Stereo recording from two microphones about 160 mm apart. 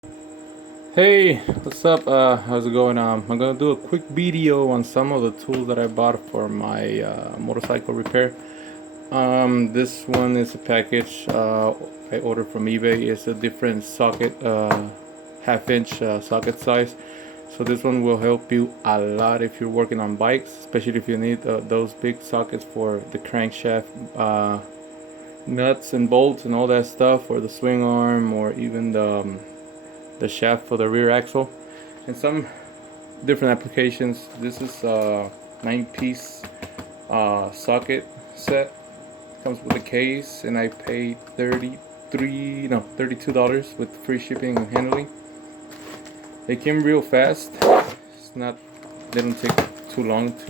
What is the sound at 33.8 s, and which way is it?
Speech, 75° right (ahead or behind).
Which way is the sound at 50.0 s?
75° right (ahead or behind).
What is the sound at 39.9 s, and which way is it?
Speech, 75° right (ahead or behind).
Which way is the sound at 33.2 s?
65° right (ahead or behind).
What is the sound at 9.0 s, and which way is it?
Speech, 60° right (ahead or behind).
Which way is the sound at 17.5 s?
55° right (ahead or behind).